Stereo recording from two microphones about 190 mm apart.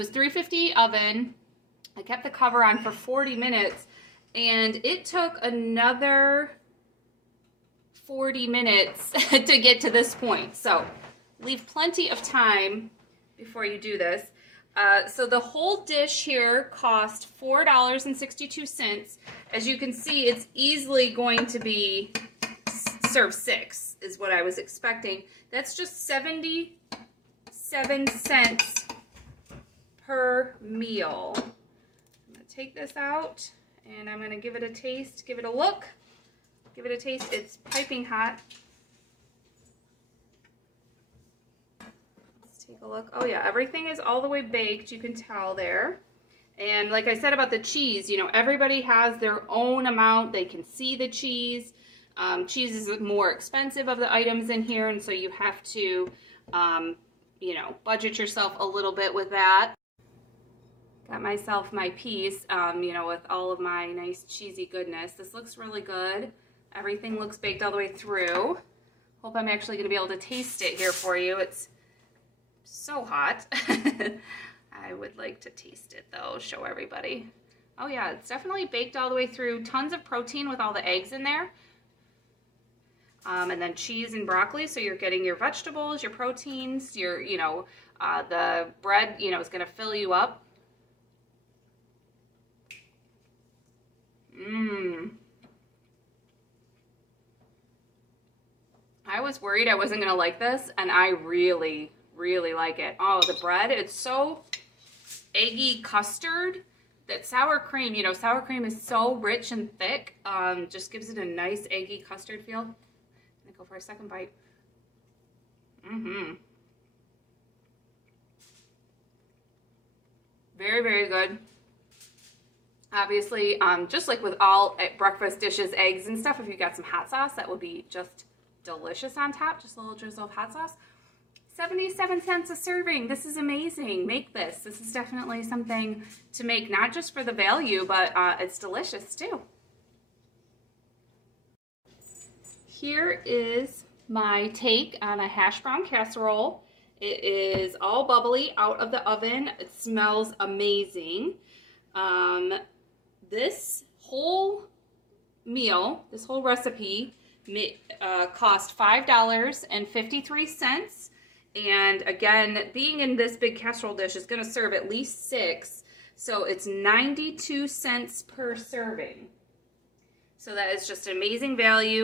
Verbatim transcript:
was three fifty oven. I kept the cover on for forty minutes, and it took another forty minutes to get to this point. So leave plenty of time before you do this. Uh, so the whole dish here cost four dollars and sixty-two cents. As you can see, it's easily going to be serve six is what I was expecting. That's just seventy-seven cents per meal. I'm going to take this out and I'm going to give it a taste, give it a look, give it a taste. It's piping hot. Let's take a look. Oh yeah, everything is all the way baked, you can tell there. And like I said about the cheese, you know, everybody has their own amount. They can see the cheese. Um, cheese is more expensive of the items in here, and so you have to, um, you know, budget yourself a little bit with that. Got myself my piece, um, you know, with all of my nice cheesy goodness. This looks really good. Everything looks baked all the way through. Hope I'm actually going to be able to taste it here for you. It's so hot. I would like to taste it though, show everybody. Oh yeah, it's definitely baked all the way through. Tons of protein with all the eggs in there. Um, and then cheese and broccoli, so you're getting your vegetables, your proteins, your, you know, uh, the bread, you know, is going to fill you up. Mmm. I was worried I wasn't going to like this, and I really, really like it. Oh, the bread, it's so eggy custard. That sour cream, you know, sour cream is so rich and thick, um, just gives it a nice eggy custard feel. I'm gonna go for a second bite. Mm-hmm. Very, very good. Obviously, um, just like with all breakfast dishes, eggs and stuff, if you got some hot sauce, that would be just delicious on top. Just a little drizzle of hot sauce. seventy-seven cents a serving. This is amazing. Make this. This is definitely something to make, not just for the value, but uh, it's delicious too. Here is my take on a hash brown casserole. It is all bubbly out of the oven. It smells amazing. Um, this whole meal, this whole recipe, uh, cost five dollars and fifty-three cents. And again, being in this big casserole dish is going to serve at least six. So it's ninety-two cents per serving. So that is just amazing value.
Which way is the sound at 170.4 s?
5° right (ahead or behind).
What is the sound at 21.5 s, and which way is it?
A woman's voice, 10° right (ahead or behind).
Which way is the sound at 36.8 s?
10° right (ahead or behind).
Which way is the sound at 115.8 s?
5° right (ahead or behind).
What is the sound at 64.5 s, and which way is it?
A woman's voice, 10° right (ahead or behind).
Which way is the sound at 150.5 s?
25° right (ahead or behind).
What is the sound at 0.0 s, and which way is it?
A woman's voice, 25° right (ahead or behind).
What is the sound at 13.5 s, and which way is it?
A woman's voice, 5° right (ahead or behind).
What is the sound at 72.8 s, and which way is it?
A woman's voice, centre (ahead or behind).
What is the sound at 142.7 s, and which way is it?
Speech, 20° right (ahead or behind).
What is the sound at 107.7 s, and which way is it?
A woman's voice, 5° right (ahead or behind).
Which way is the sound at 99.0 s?
5° right (ahead or behind).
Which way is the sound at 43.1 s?
15° right (ahead or behind).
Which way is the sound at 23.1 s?
15° right (ahead or behind).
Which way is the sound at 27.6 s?
15° right (ahead or behind).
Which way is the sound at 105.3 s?
5° right (ahead or behind).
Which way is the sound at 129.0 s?
5° right (ahead or behind).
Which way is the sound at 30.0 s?
5° right (ahead or behind).